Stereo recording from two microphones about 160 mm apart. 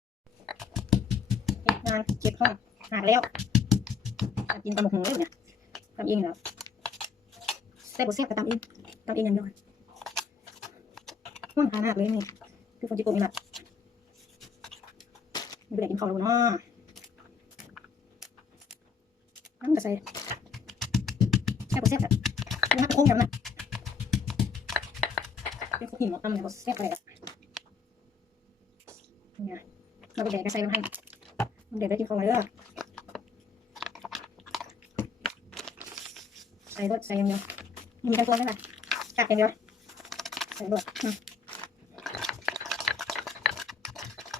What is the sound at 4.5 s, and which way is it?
Speech, 20° right (ahead or behind).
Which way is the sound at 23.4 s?
Centre (ahead or behind).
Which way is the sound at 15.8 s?
20° right (ahead or behind).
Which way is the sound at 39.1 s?
20° right (ahead or behind).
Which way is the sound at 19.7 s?
15° right (ahead or behind).